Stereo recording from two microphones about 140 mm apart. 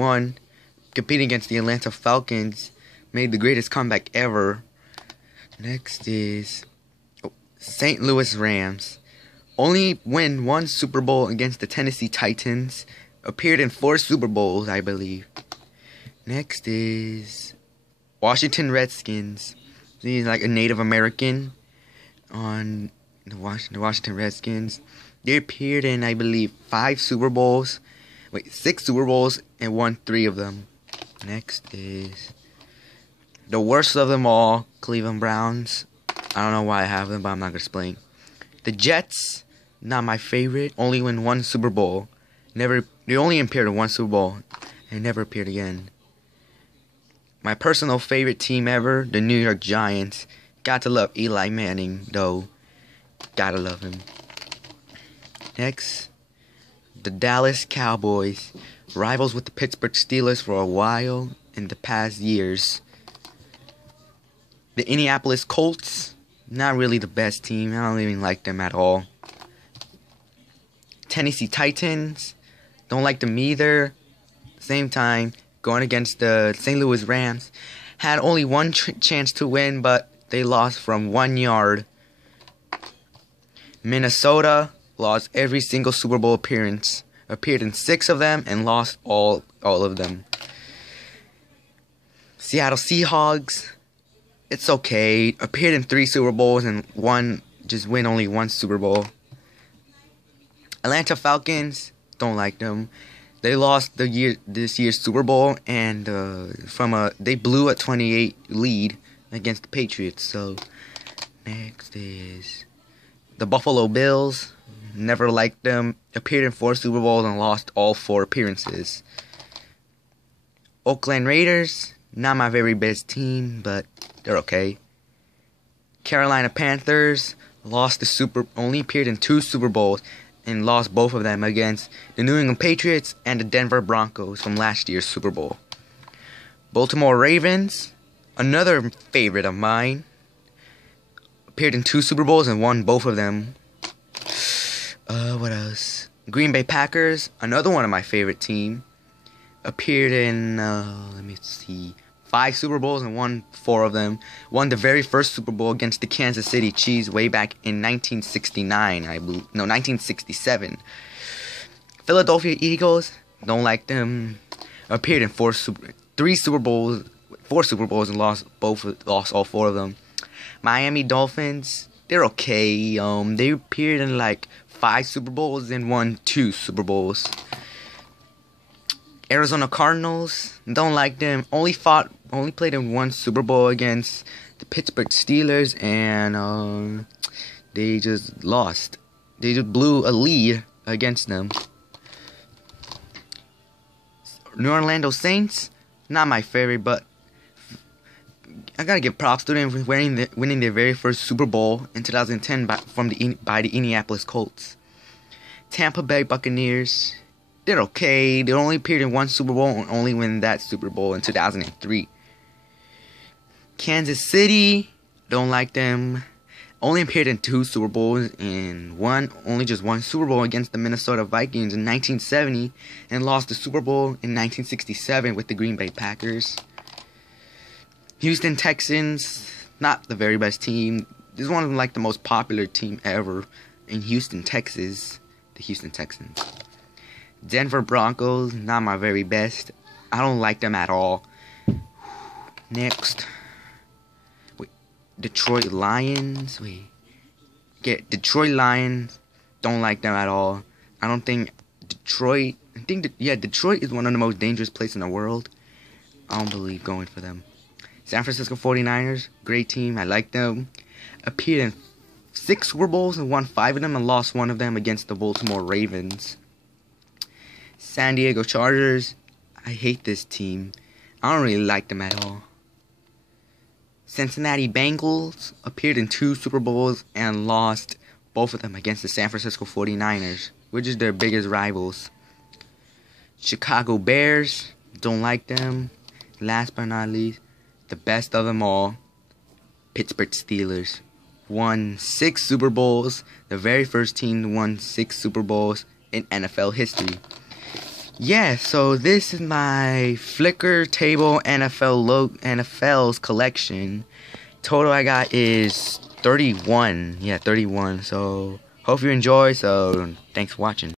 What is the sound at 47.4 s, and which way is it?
Speech, 5° left (ahead or behind).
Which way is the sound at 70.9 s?
5° left (ahead or behind).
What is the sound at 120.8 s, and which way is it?
Speech, 5° left (ahead or behind).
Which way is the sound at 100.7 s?
5° left (ahead or behind).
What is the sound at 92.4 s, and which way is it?
Speech, 5° left (ahead or behind).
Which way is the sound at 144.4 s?
Centre (ahead or behind).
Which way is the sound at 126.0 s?
5° left (ahead or behind).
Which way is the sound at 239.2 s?
5° left (ahead or behind).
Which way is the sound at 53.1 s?
Centre (ahead or behind).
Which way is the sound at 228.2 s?
5° left (ahead or behind).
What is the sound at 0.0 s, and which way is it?
Speech, 5° left (ahead or behind).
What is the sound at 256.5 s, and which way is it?
Speech, 10° left (ahead or behind).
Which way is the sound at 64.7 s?
5° left (ahead or behind).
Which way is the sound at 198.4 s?
5° left (ahead or behind).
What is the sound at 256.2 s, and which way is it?
Speech, 5° right (ahead or behind).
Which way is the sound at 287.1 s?
5° left (ahead or behind).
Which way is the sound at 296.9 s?
20° right (ahead or behind).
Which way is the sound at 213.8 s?
5° left (ahead or behind).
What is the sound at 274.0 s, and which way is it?
Speech, 5° left (ahead or behind).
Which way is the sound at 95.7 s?
5° left (ahead or behind).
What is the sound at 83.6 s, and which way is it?
Speech, 5° left (ahead or behind).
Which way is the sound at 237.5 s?
5° left (ahead or behind).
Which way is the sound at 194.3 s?
10° left (ahead or behind).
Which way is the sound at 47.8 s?
5° left (ahead or behind).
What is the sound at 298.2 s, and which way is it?
Speech, 5° left (ahead or behind).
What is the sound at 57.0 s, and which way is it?
Speech, 5° left (ahead or behind).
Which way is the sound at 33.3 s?
Centre (ahead or behind).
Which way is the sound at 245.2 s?
5° left (ahead or behind).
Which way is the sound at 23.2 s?
5° left (ahead or behind).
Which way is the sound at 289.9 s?
5° left (ahead or behind).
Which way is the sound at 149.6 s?
5° left (ahead or behind).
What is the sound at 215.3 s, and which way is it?
A man's voice, centre (ahead or behind).